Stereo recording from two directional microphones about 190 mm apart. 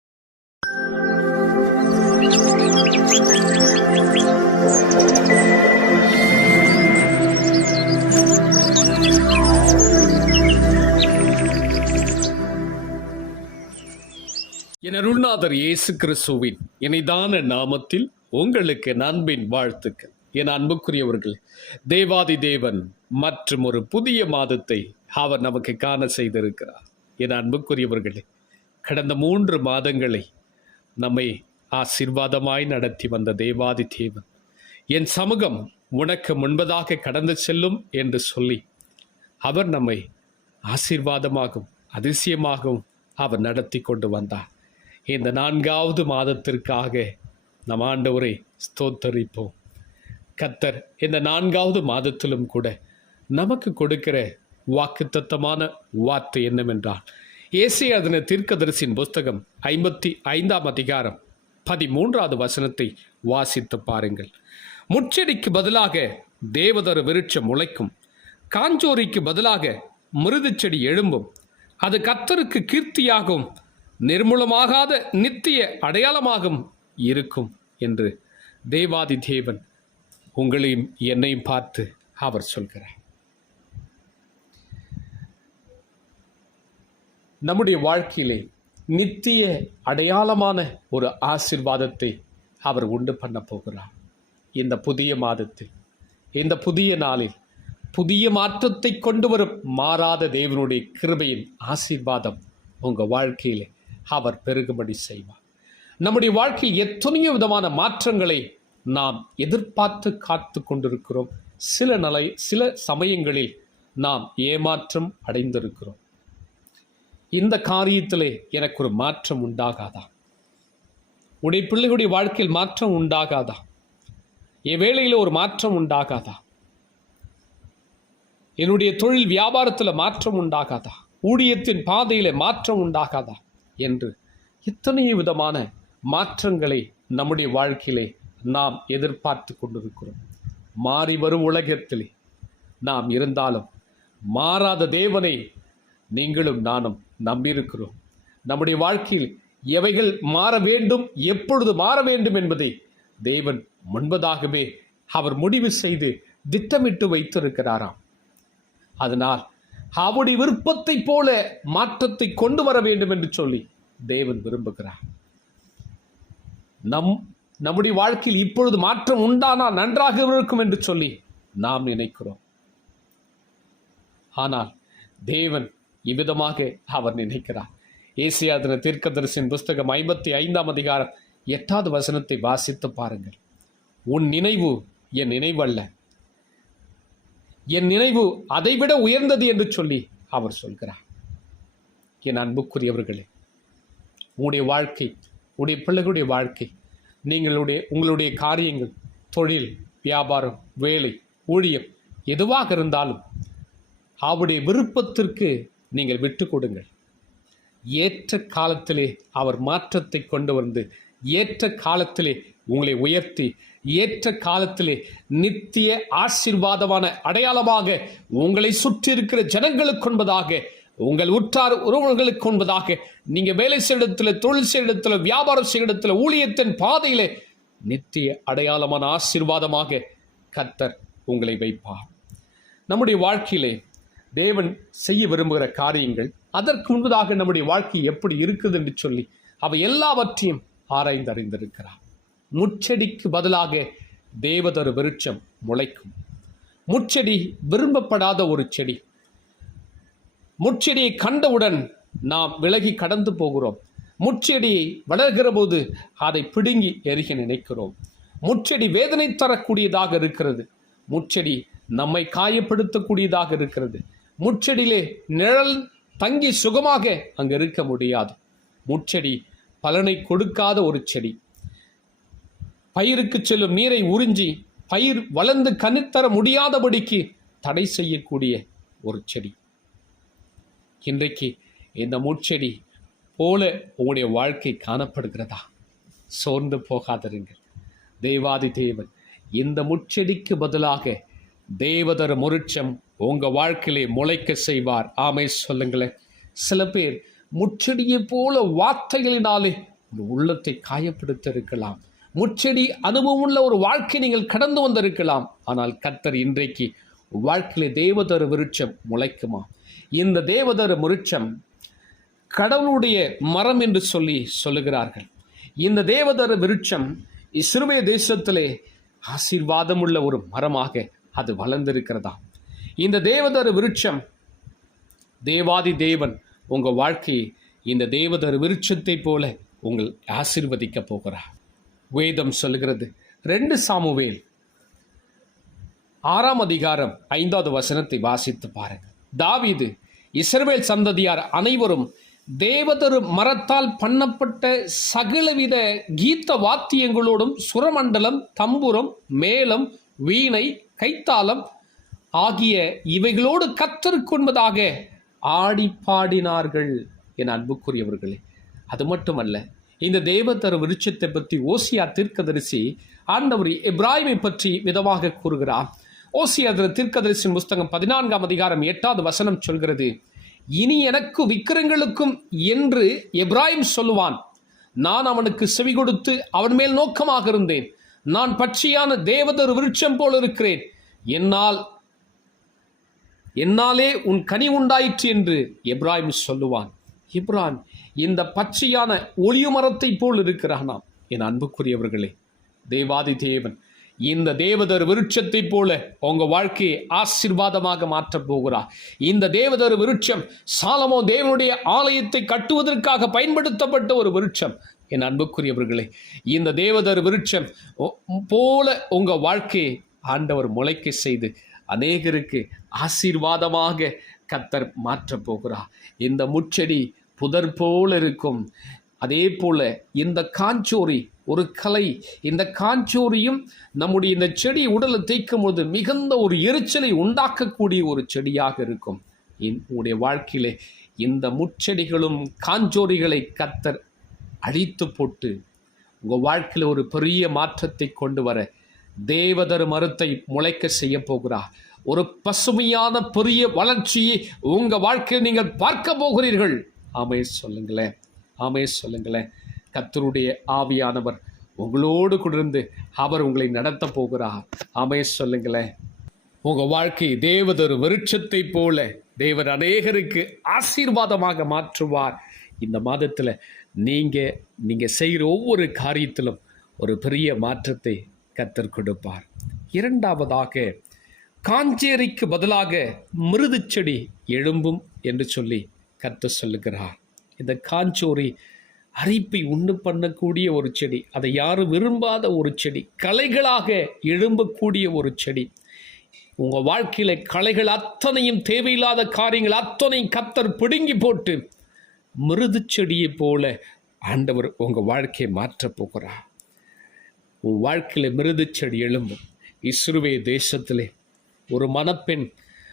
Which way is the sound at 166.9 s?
15° left (ahead or behind).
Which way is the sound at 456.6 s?
35° left (ahead or behind).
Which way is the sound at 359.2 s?
20° left (ahead or behind).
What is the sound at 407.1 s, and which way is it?
Speech, 25° left (ahead or behind).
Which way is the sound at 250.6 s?
25° left (ahead or behind).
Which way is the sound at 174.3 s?
25° left (ahead or behind).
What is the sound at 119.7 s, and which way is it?
Speech, 25° left (ahead or behind).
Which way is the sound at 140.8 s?
20° left (ahead or behind).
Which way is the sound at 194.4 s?
15° left (ahead or behind).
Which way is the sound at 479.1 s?
35° left (ahead or behind).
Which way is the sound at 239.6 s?
20° left (ahead or behind).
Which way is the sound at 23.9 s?
45° left (ahead or behind).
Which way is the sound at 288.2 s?
20° left (ahead or behind).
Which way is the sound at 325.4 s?
25° left (ahead or behind).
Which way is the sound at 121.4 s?
30° left (ahead or behind).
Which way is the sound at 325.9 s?
5° right (ahead or behind).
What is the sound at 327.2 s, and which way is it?
Speech, 20° left (ahead or behind).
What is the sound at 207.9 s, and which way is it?
A man's voice, 25° left (ahead or behind).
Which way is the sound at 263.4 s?
25° left (ahead or behind).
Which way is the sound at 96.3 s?
20° left (ahead or behind).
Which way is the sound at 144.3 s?
20° left (ahead or behind).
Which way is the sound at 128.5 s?
30° left (ahead or behind).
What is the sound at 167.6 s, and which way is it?
A man's voice, 20° left (ahead or behind).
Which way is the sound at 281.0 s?
25° left (ahead or behind).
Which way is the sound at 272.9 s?
25° left (ahead or behind).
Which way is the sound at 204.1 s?
20° left (ahead or behind).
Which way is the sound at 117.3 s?
20° left (ahead or behind).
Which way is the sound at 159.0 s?
20° left (ahead or behind).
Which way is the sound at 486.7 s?
35° left (ahead or behind).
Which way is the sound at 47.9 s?
45° left (ahead or behind).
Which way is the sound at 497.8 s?
40° left (ahead or behind).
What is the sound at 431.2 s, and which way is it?
Speech, 20° left (ahead or behind).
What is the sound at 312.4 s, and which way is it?
Speech, 15° left (ahead or behind).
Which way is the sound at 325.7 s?
10° left (ahead or behind).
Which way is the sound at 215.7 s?
20° left (ahead or behind).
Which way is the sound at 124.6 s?
30° left (ahead or behind).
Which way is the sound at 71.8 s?
55° left (ahead or behind).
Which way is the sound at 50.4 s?
45° left (ahead or behind).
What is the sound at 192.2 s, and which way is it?
A man's voice, 20° left (ahead or behind).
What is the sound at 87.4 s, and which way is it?
A man's voice, 15° left (ahead or behind).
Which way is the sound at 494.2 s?
50° left (ahead or behind).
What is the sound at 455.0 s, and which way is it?
Speech, 10° left (ahead or behind).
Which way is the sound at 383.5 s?
20° left (ahead or behind).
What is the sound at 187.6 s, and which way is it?
A man's voice, 20° left (ahead or behind).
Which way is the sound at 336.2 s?
20° left (ahead or behind).